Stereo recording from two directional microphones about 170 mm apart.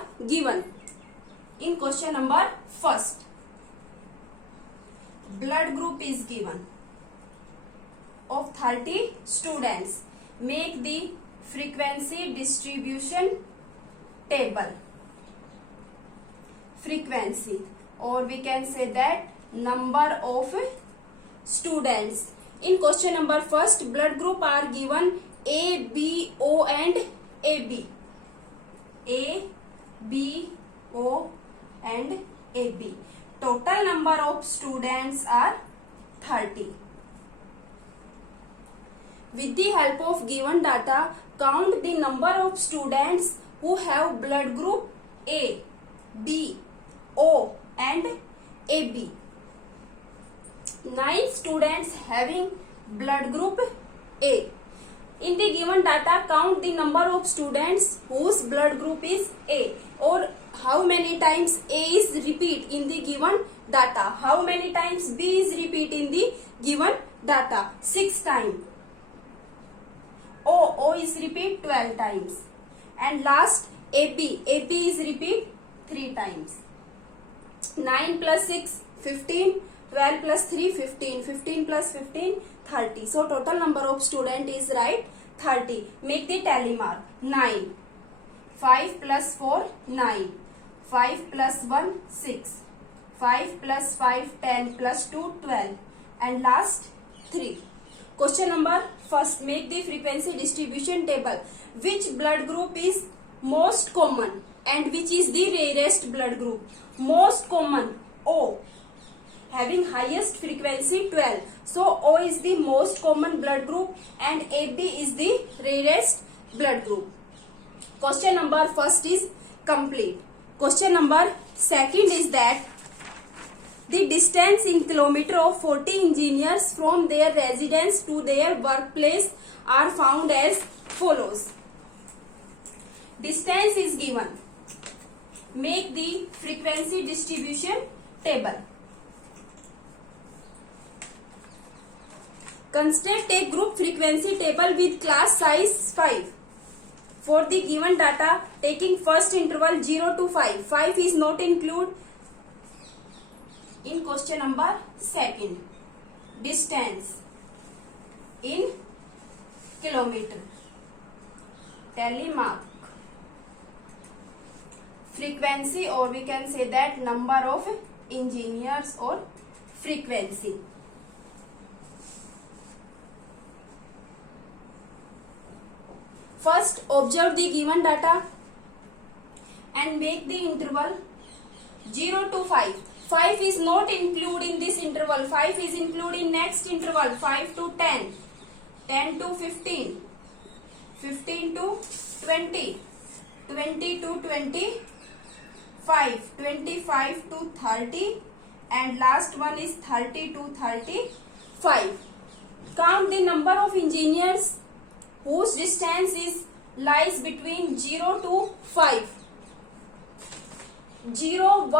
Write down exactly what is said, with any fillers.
given in question number first. Blood group is given of thirty students. Make the frequency distribution table. Frequency, or we can say that number of students. In question number first, blood group are given A, B, O and A B. A, B, O and A B. Total number of students are thirty. With the help of given data, count the number of students who have blood group A, B, O and A B. Nine students having blood group A. In the given data, count the number of students whose blood group is A, or how many times A is repeat in the given data. How many times B is repeat in the given data? Six times. O, O is repeat twelve times. And last A B, A B is repeat three times. nine plus six, fifteen. twelve plus three, fifteen. fifteen plus fifteen, thirty. So total number of student is right thirty. Make the tally mark. nine. five plus four, nine. five plus one, six. five plus five, ten. Plus two, twelve. And last three. Question number first. Make the frequency distribution table. Which blood group is most common and which is the rarest blood group? Most common, O, having highest frequency twelve. So O is the most common blood group and A B is the rarest blood group. Question number first is complete. Question number second is that the distance in kilometer of forty engineers from their residence to their workplace are found as follows. Distance is given. Make the frequency distribution table. Construct a group frequency table with class size five. For the given data, taking first interval zero to five. five is not included in question number second. Distance in kilometer. Tally mark. Frequency, or we can say that number of engineers or frequency. First, observe the given data and make the interval zero to five. five is not included in this interval. five is included in next interval. five to ten. ten to fifteen. fifteen to twenty. twenty to twenty-five. twenty-five to thirty. And last one is thirty to thirty-five. Count the number of engineers whose distance is lies between zero to five. zero, one.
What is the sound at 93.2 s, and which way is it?
A woman's voice, 15° right (ahead or behind).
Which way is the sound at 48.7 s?
20° right (ahead or behind).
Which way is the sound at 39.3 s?
20° right (ahead or behind).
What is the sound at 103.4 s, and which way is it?
A woman's voice, 20° right (ahead or behind).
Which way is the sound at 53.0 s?
10° right (ahead or behind).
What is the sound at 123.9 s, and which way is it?
A woman's voice, 15° right (ahead or behind).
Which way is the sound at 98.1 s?
20° right (ahead or behind).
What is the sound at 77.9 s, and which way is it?
A woman's voice, 15° right (ahead or behind).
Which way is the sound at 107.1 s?
10° right (ahead or behind).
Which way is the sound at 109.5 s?
20° right (ahead or behind).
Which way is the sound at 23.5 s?
25° right (ahead or behind).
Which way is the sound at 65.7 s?
20° right (ahead or behind).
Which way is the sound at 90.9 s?
15° right (ahead or behind).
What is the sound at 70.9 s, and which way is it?
A woman's voice, 10° right (ahead or behind).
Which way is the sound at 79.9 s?
15° right (ahead or behind).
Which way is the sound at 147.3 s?
15° right (ahead or behind).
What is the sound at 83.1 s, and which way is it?
A woman's voice, 25° right (ahead or behind).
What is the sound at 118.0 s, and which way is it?
A woman's voice, 15° right (ahead or behind).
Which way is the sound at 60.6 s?
20° right (ahead or behind).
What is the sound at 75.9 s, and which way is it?
A woman's voice, 10° right (ahead or behind).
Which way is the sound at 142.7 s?
20° right (ahead or behind).